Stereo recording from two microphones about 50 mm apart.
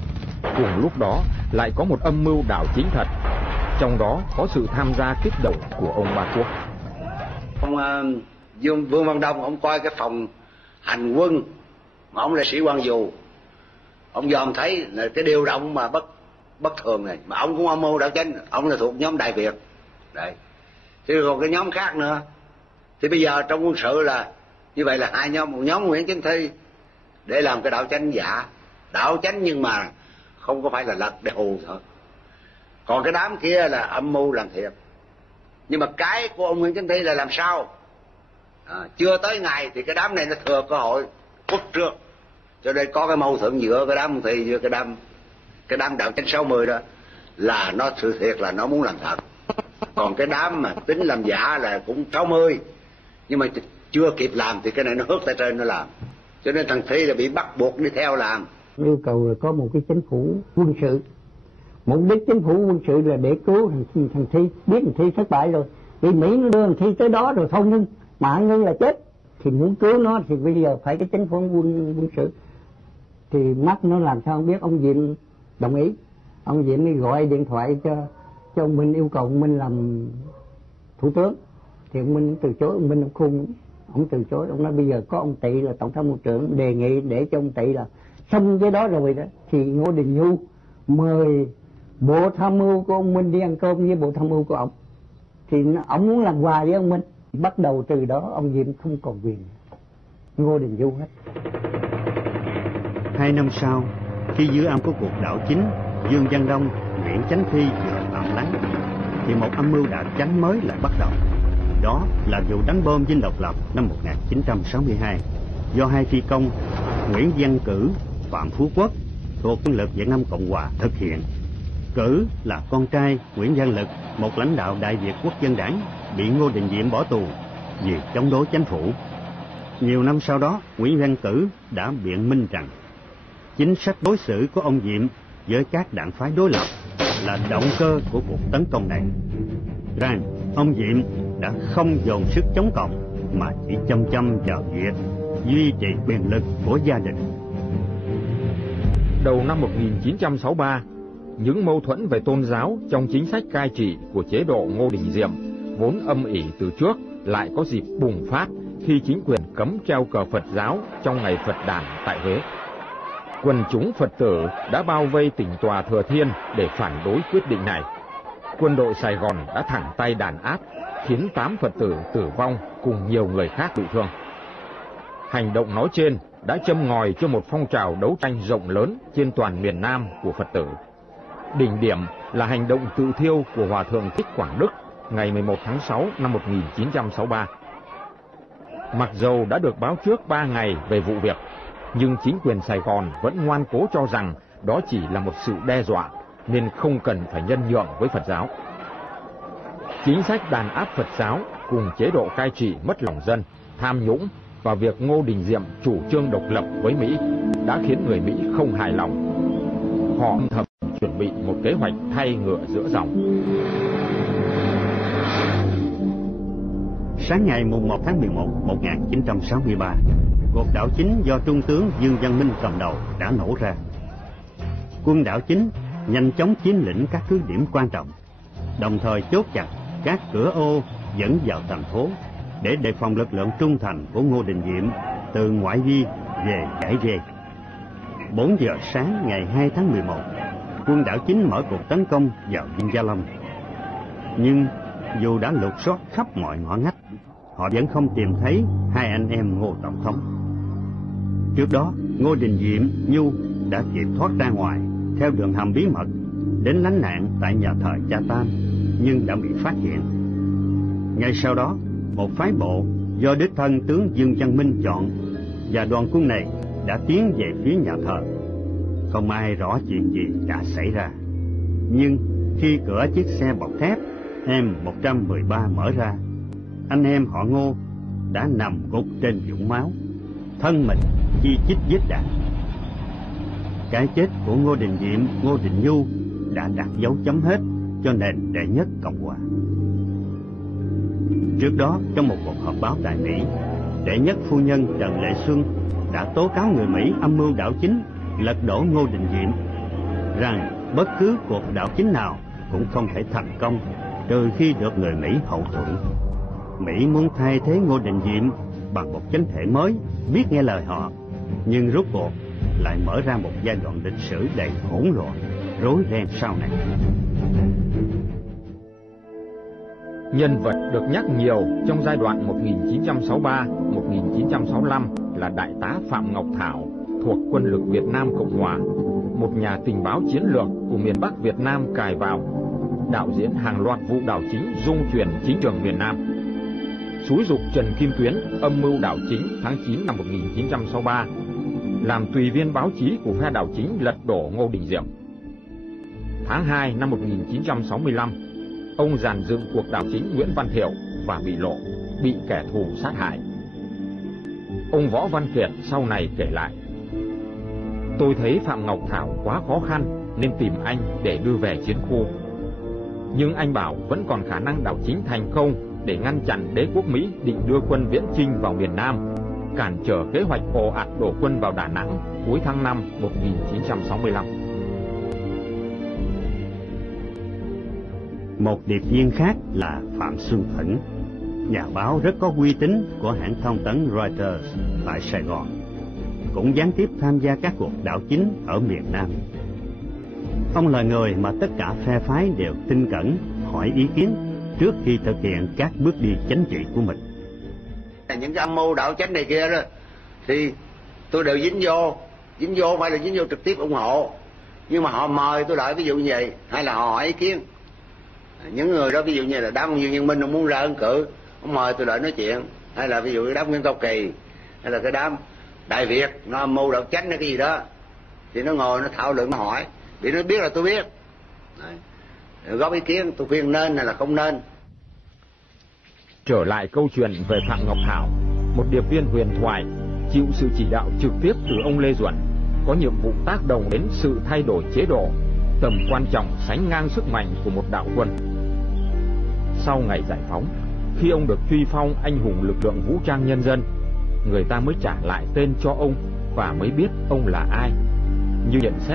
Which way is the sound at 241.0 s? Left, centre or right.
Right.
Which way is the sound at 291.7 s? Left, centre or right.
Right.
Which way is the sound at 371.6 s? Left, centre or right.
Right.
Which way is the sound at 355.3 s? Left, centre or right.
Right.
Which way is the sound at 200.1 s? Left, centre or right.
Right.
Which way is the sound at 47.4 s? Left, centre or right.
Right.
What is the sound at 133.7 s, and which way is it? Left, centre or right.
Speech, right.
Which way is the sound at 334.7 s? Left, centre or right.
Right.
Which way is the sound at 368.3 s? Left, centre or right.
Right.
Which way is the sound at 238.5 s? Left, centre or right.
Right.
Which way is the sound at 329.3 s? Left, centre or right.
Centre.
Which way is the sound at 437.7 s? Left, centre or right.
Centre.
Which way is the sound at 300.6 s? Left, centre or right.
Centre.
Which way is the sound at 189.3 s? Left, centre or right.
Right.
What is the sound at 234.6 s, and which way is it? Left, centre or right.
A man's voice, centre.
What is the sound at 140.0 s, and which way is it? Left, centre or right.
Speech, right.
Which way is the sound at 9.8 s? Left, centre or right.
Right.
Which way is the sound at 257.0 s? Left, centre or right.
Right.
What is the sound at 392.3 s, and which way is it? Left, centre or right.
A man's voice, right.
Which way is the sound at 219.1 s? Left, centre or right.
Right.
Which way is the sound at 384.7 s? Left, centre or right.
Right.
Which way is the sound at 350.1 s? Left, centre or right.
Right.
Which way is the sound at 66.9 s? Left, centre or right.
Centre.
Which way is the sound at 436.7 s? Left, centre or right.
Right.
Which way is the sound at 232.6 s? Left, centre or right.
Centre.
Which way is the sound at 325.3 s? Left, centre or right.
Right.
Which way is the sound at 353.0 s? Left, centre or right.
Right.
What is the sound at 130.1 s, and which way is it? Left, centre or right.
Speech, right.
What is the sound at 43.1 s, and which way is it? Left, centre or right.
A man's voice, right.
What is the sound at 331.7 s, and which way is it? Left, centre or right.
Speech, right.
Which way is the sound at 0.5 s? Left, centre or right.
Right.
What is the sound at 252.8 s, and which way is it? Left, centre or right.
Speech, centre.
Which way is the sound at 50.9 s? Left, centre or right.
Right.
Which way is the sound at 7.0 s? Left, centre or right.
Right.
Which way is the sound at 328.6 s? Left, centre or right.
Right.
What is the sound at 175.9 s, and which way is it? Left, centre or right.
A man's voice, right.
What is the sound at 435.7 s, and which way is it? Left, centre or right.
Speech, centre.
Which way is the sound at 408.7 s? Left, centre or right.
Right.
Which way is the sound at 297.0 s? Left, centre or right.
Centre.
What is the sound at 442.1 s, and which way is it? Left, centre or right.
A man's voice, right.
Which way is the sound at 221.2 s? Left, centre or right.
Right.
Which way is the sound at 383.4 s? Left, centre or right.
Centre.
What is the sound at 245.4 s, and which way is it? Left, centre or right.
A man's voice, right.